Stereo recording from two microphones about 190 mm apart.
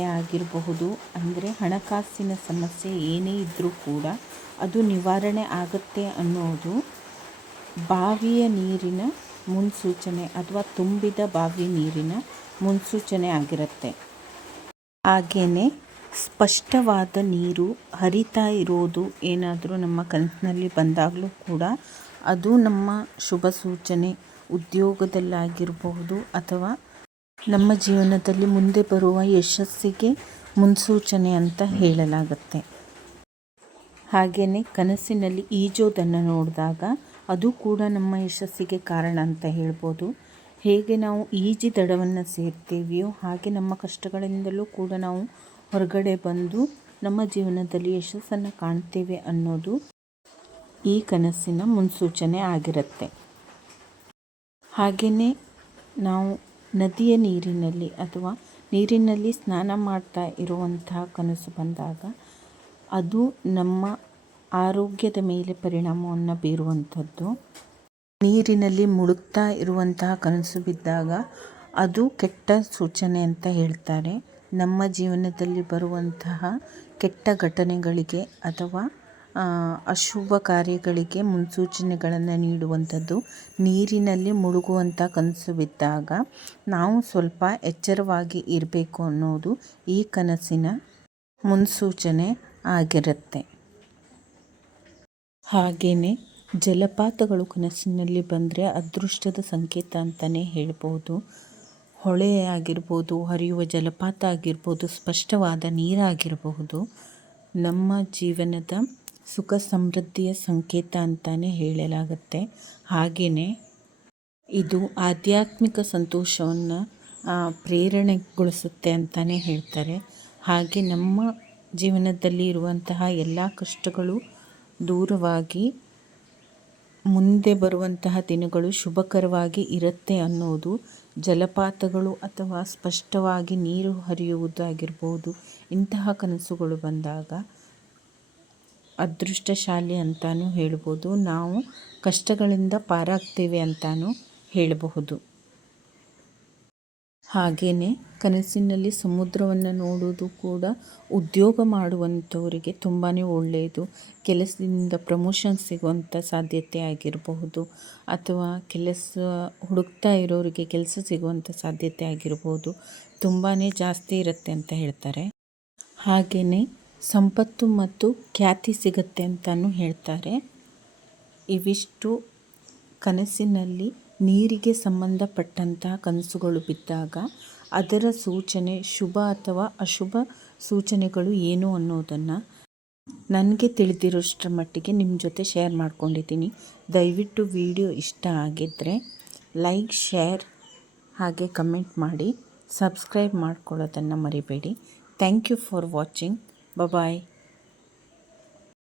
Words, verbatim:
ಆಗಿರಬಹುದು. ಅಂದರೆ ಹಣಕಾಸಿನ ಸಮಸ್ಯೆ ಏನೇ ಇದ್ದರೂ ಕೂಡ ಅದು ನಿವಾರಣೆ ಆಗುತ್ತೆ ಅನ್ನೋದು ಬಾವಿಯ ನೀರಿನ ಮುನ್ಸೂಚನೆ ಅಥವಾ ತುಂಬಿದ ಬಾವಿ ನೀರಿನ ಮುನ್ಸೂಚನೆ ಆಗಿರುತ್ತೆ. ಹಾಗೆಯೇ ಸ್ಪಷ್ಟವಾದ ನೀರು ಹರಿತಾ ಇರೋದು ಏನಾದರೂ ನಮ್ಮ ಕನಸಿನಲ್ಲಿ ಬಂದಾಗಲೂ ಕೂಡ ಅದು ನಮ್ಮ ಶುಭ ಸೂಚನೆ. ಉದ್ಯೋಗದಲ್ಲಾಗಿರಬಹುದು ಅಥವಾ ನಮ್ಮ ಜೀವನದಲ್ಲಿ ಮುಂದೆ ಬರುವ ಯಶಸ್ಸಿಗೆ ಮುನ್ಸೂಚನೆ ಅಂತ ಹೇಳಲಾಗುತ್ತೆ. ಹಾಗೆಯೇ ಕನಸಿನಲ್ಲಿ ಈಜೋದನ್ನು ನೋಡಿದಾಗ ಅದು ಕೂಡ ನಮ್ಮ ಯಶಸ್ಸಿಗೆ ಕಾರಣ ಅಂತ ಹೇಳ್ಬೋದು. ಹೇಗೆ ನಾವು ಈಜಿ ದಡವನ್ನು ಸೇರ್ತೀವಿಯೋ ಹಾಗೆ ನಮ್ಮ ಕಷ್ಟಗಳಿಂದಲೂ ಕೂಡ ನಾವು ಹೊರಗಡೆ ಬಂದು ನಮ್ಮ ಜೀವನದಲ್ಲಿ ಯಶಸ್ಸನ್ನು ಕಾಣ್ತೇವೆ ಅನ್ನೋದು ಈ ಕನಸಿನ ಮುನ್ಸೂಚನೆ ಆಗಿರುತ್ತೆ. ಹಾಗೆಯೇ ನಾವು ನದಿಯ ನೀರಿನಲ್ಲಿ ಅಥವಾ ನೀರಿನಲ್ಲಿ ಸ್ನಾನ ಮಾಡ್ತಾ ಇರುವಂತಹ ಕನಸು ಬಂದಾಗ ಅದು ನಮ್ಮ ಆರೋಗ್ಯದ ಮೇಲೆ ಪರಿಣಾಮವನ್ನು ಬೀರುವಂಥದ್ದು. ನೀರಿನಲ್ಲಿ ಮುಳುಗ್ತಾ ಇರುವಂತಹ ಕನಸು ಬಿದ್ದಾಗ ಅದು ಕೆಟ್ಟ ಸೂಚನೆ ಅಂತ ಹೇಳ್ತಾರೆ. ನಮ್ಮ ಜೀವನದಲ್ಲಿ ಬರುವಂತಹ ಕೆಟ್ಟ ಘಟನೆಗಳಿಗೆ ಅಥವಾ ಅಶುಭ ಕಾರ್ಯಗಳಿಗೆ ಮುನ್ಸೂಚನೆಗಳನ್ನು ನೀಡುವಂಥದ್ದು. ನೀರಿನಲ್ಲಿ ಮುಳುಗುವಂಥ ಕನಸು ಬಿದ್ದಾಗ ನಾವು ಸ್ವಲ್ಪ ಎಚ್ಚರವಾಗಿ ಇರಬೇಕು ಅನ್ನೋದು ಈ ಕನಸಿನ ಮುನ್ಸೂಚನೆ ಆಗಿರುತ್ತೆ. ಹಾಗೆಯೇ ಜಲಪಾತಗಳು ಕನಸಿನಲ್ಲಿ ಬಂದರೆ ಅದೃಷ್ಟದ ಸಂಕೇತ ಅಂತಲೇ ಹೇಳ್ಬೋದು. ಹೊಳೆ ಆಗಿರ್ಬೋದು, ಹರಿಯುವ ಜಲಪಾತ ಆಗಿರ್ಬೋದು, ಸ್ಪಷ್ಟವಾದ ನೀರಾಗಿರಬಹುದು ನಮ್ಮ ಜೀವನದ ಸುಖ ಸಮೃದ್ಧಿಯ ಸಂಕೇತ ಅಂತಲೇ ಹೇಳಲಾಗುತ್ತೆ. ಹಾಗೆಯೇ ಇದು ಆಧ್ಯಾತ್ಮಿಕ ಸಂತೋಷವನ್ನು ಪ್ರೇರಣೆಗೊಳಿಸುತ್ತೆ ಅಂತಲೇ ಹೇಳ್ತಾರೆ. ಹಾಗೆ ನಮ್ಮ ಜೀವನದಲ್ಲಿ ಇರುವಂತಹ ಎಲ್ಲ ಕಷ್ಟಗಳು ದೂರವಾಗಿ ಮುಂದೆ ಬರುವಂತಹ ದಿನಗಳು ಶುಭಕರವಾಗಿ ಇರುತ್ತೆ ಅನ್ನೋದು ಜಲಪಾತಗಳು ಅಥವಾ ಸ್ಪಷ್ಟವಾಗಿ ನೀರು ಹರಿಯುವುದಾಗಿರ್ಬೋದು ಇಂತಹ ಕನಸುಗಳು ಬಂದಾಗ ಅದೃಷ್ಟಶಾಲಿ ಅಂತಾನೂ ಹೇಳ್ಬೋದು. ನಾವು ಕಷ್ಟಗಳಿಂದ ಪಾರಾಗ್ತೇವೆ ಅಂತಾನೂ ಹೇಳಬಹುದು. ಹಾಗೆಯೇ ಕನಸಿನಲ್ಲಿ ಸಮುದ್ರವನ್ನು ನೋಡೋದು ಕೂಡ ಉದ್ಯೋಗ ಮಾಡುವಂಥವರಿಗೆ ತುಂಬಾ ಒಳ್ಳೆಯದು. ಕೆಲಸದಿಂದ ಪ್ರಮೋಷನ್ ಸಿಗುವಂಥ ಸಾಧ್ಯತೆ ಆಗಿರಬಹುದು ಅಥವಾ ಕೆಲಸ ಹುಡುಕ್ತಾ ಇರೋರಿಗೆ ಕೆಲಸ ಸಿಗುವಂಥ ಸಾಧ್ಯತೆ ಆಗಿರ್ಬೋದು ತುಂಬಾ ಜಾಸ್ತಿ ಇರುತ್ತೆ ಅಂತ ಹೇಳ್ತಾರೆ. ಹಾಗೆಯೇ ಸಂಪತ್ತು ಮತ್ತು ಖ್ಯಾತಿ ಸಿಗುತ್ತೆ ಅಂತಲೂ ಹೇಳ್ತಾರೆ. ಇವಿಷ್ಟು ಕನಸಿನಲ್ಲಿ ನೀರಿಗೆ ಸಂಬಂಧಪಟ್ಟಂತಹ ಕನಸುಗಳು ಬಿದ್ದಾಗ ಅದರ ಸೂಚನೆ ಶುಭ ಅಥವಾ ಅಶುಭ ಸೂಚನೆಗಳು ಏನು ಅನ್ನೋದನ್ನು ನನಗೆ ತಿಳಿದಿರೋಷ್ಟರ ಮಟ್ಟಿಗೆ ನಿಮ್ಮ ಜೊತೆ ಶೇರ್ ಮಾಡ್ಕೊಂಡಿದ್ದೀನಿ. ದಯವಿಟ್ಟು ವಿಡಿಯೋ ಇಷ್ಟ ಆಗಿದ್ದರೆ ಲೈಕ್, ಶೇರ್ ಹಾಗೆ ಕಮೆಂಟ್ ಮಾಡಿ, ಸಬ್ಸ್ಕ್ರೈಬ್ ಮಾಡ್ಕೊಳ್ಳೋದನ್ನು ಮರಿಬೇಡಿ. Thank you for watching. Bye.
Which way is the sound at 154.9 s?
25° right (ahead or behind).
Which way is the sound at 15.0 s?
20° right (ahead or behind).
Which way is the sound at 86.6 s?
10° right (ahead or behind).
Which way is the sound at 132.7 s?
20° right (ahead or behind).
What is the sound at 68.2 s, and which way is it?
Speech, 20° right (ahead or behind).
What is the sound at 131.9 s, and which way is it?
Speech, 15° right (ahead or behind).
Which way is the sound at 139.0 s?
25° right (ahead or behind).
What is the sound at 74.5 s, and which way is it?
Speech, 15° right (ahead or behind).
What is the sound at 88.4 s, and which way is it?
Speech, 20° right (ahead or behind).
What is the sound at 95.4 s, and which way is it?
Speech, 30° right (ahead or behind).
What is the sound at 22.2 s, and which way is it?
Speech, 25° right (ahead or behind).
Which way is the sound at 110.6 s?
30° right (ahead or behind).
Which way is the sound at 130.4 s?
10° right (ahead or behind).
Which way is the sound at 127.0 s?
20° right (ahead or behind).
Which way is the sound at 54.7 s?
5° right (ahead or behind).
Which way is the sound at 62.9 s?
5° right (ahead or behind).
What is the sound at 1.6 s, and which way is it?
Speech, centre (ahead or behind).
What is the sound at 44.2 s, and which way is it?
Speech, 10° right (ahead or behind).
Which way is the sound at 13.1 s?
10° right (ahead or behind).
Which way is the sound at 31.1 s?
30° right (ahead or behind).